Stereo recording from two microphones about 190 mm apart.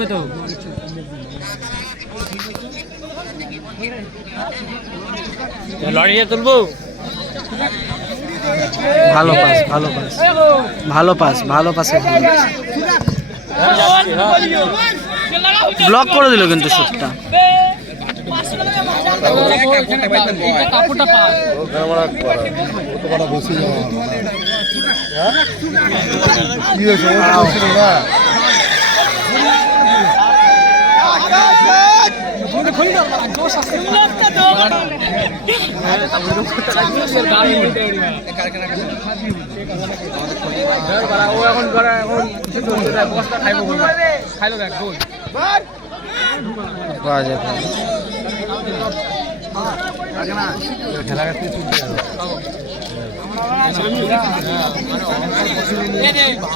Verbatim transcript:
তো লড়িয়ে তুলবো। ভালো পাস ভালো পাস ভালো পাস ভালো পাসে ব্লক করে দিল কিন্তু শুটটা।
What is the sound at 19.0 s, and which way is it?
Speech, 30° right (ahead or behind).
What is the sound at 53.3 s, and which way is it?
Speech, 35° right (ahead or behind).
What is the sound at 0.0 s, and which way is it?
Speech, 50° right (ahead or behind).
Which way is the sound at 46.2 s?
70° right (ahead or behind).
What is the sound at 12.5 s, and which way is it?
Speech, 50° left (ahead or behind).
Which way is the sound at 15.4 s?
40° right (ahead or behind).